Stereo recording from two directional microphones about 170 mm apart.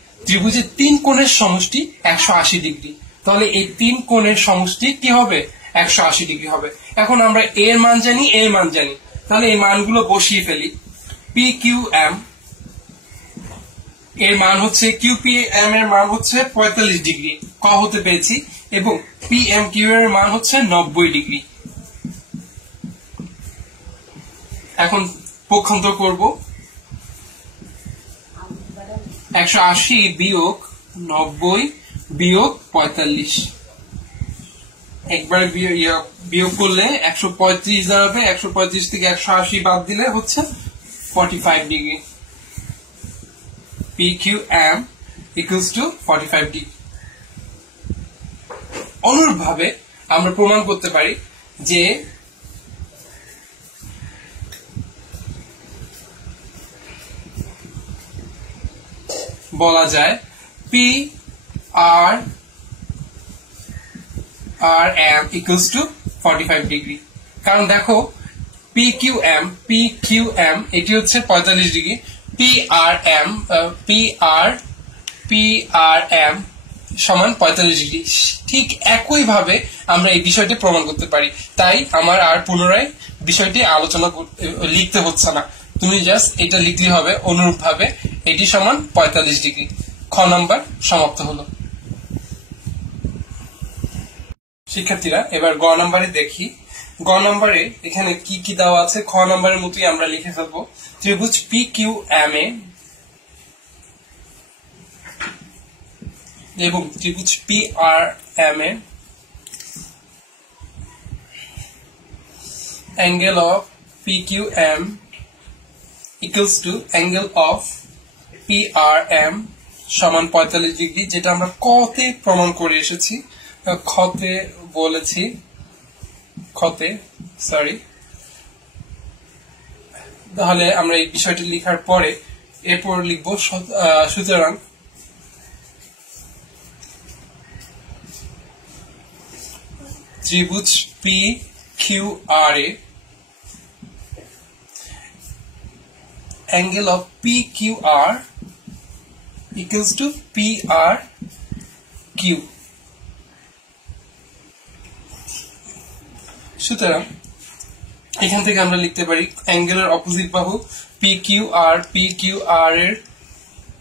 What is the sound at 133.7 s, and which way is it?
Speech, 35° right (ahead or behind).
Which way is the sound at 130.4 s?
35° right (ahead or behind).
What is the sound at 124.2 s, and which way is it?
Speech, 30° right (ahead or behind).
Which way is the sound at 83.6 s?
30° right (ahead or behind).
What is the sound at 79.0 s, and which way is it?
Speech, 30° right (ahead or behind).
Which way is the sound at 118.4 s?
30° right (ahead or behind).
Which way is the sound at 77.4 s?
30° right (ahead or behind).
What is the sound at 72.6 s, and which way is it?
Speech, 30° right (ahead or behind).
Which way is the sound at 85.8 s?
30° right (ahead or behind).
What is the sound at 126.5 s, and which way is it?
Speech, 30° right (ahead or behind).